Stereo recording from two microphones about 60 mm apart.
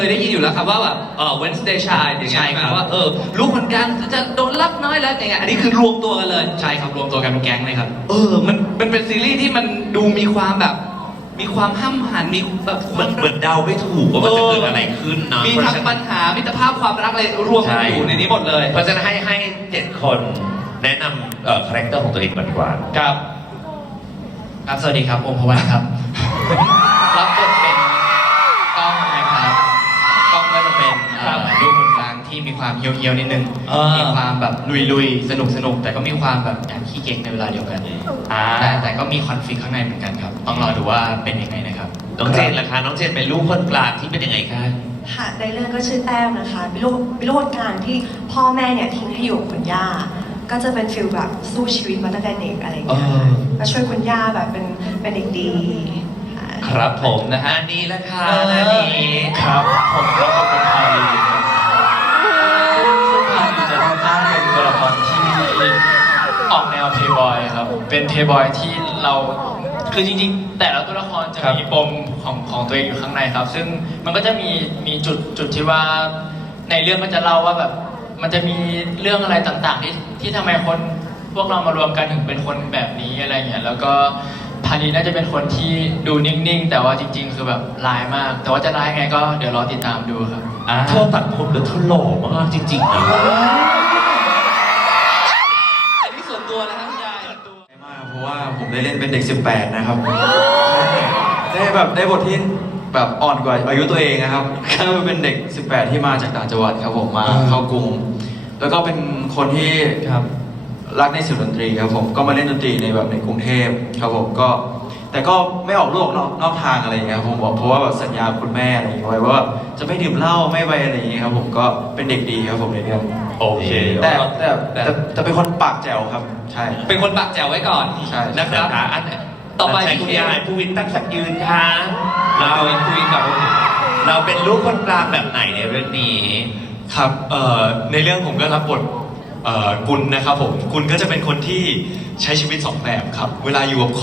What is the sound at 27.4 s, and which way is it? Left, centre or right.
Music, right.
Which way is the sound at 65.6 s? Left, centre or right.
Left.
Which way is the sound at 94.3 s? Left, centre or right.
Left.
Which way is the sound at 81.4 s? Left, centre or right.
Centre.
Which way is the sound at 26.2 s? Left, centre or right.
Centre.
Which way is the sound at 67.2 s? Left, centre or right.
Centre.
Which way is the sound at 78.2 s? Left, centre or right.
Centre.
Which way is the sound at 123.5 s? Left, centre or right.
Centre.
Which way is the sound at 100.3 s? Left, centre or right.
Right.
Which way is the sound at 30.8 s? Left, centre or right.
Centre.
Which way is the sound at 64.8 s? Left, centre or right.
Left.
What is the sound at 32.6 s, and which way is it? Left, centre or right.
A man's voice, centre.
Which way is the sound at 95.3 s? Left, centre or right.
Right.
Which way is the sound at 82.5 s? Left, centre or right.
Centre.